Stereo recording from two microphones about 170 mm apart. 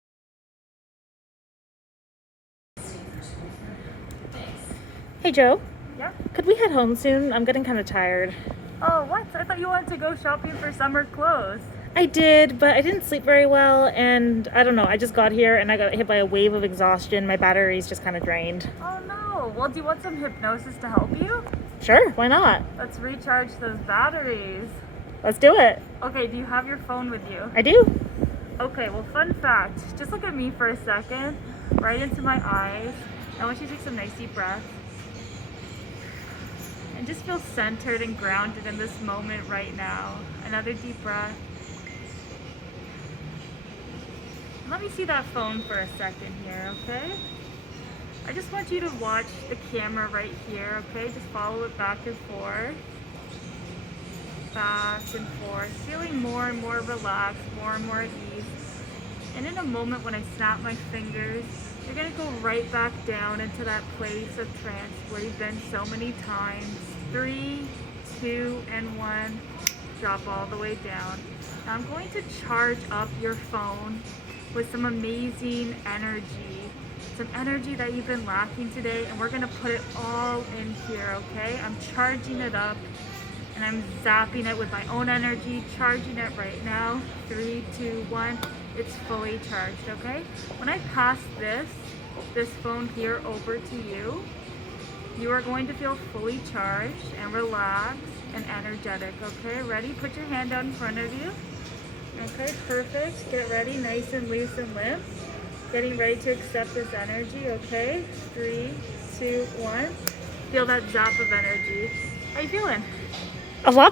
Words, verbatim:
Hey, Joe. Yeah? Could we head home soon? I'm getting kind of tired. Oh, what? I thought you wanted to go shopping for summer clothes. I did, but I didn't sleep very well, and I don't know, I just got here and I got hit by a wave of exhaustion. My battery's just kind of drained. Oh no. Well, do you want some hypnosis to help you? Sure, why not? Let's recharge those batteries. Let's do it. Okay, do you have your phone with you? I do. Okay, well, fun fact. Just look at me for a second, right into my eyes. I want you to take some nice deep breaths. And just feel centered and grounded in this moment right now. Another deep breath. Let me see that phone for a second here, okay? I just want you to watch the camera right here, okay? Just follow it back and forth. Back and forth. Feeling more and more relaxed, more and more at ease. And in a moment when I snap my fingers, you're gonna go right back down into that place of trance where you've been so many times. Three, two, and one. Drop all the way down. Now I'm going to charge up your phone with some amazing energy, some energy that you've been lacking today, and we're gonna put it all in here, okay? I'm charging it up, and I'm zapping it with my own energy, charging it right now. Three, two, one, it's fully charged, okay? When I pass this, this phone here over to you, you are going to feel fully charged and relaxed and energetic, okay? Ready? Put your hand out in front of you. Okay, perfect. Get ready, nice and loose and limp. Getting ready to accept this energy, okay? Three, two, one. Feel that zap of energy. How you feeling? A lot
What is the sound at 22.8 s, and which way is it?
A woman's voice, 20° left (ahead or behind).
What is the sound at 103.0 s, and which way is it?
Speech, 25° left (ahead or behind).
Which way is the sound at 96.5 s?
15° left (ahead or behind).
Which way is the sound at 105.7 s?
30° left (ahead or behind).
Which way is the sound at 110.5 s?
25° left (ahead or behind).